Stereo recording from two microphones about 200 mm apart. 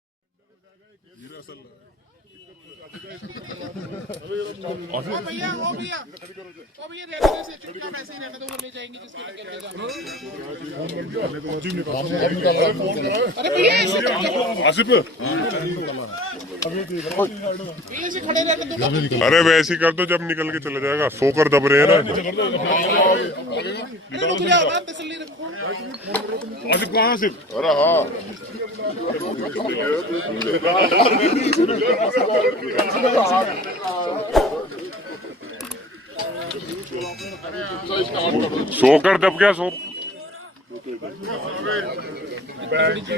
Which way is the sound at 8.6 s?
65° right (ahead or behind).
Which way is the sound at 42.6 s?
60° right (ahead or behind).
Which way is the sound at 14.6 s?
60° left (ahead or behind).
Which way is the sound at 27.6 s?
5° left (ahead or behind).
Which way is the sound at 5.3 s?
75° right (ahead or behind).